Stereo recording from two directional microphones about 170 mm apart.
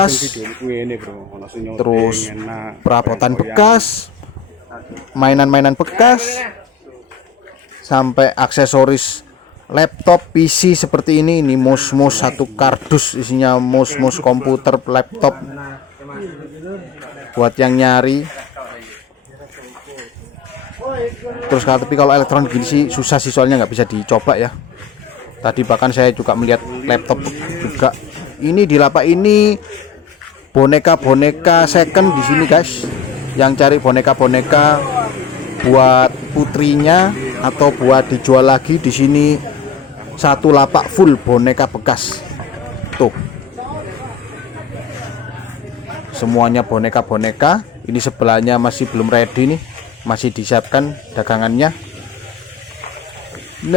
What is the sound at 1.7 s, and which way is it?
Speech, 35° left (ahead or behind).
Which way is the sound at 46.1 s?
30° left (ahead or behind).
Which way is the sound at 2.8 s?
35° left (ahead or behind).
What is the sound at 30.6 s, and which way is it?
A man's voice, 35° left (ahead or behind).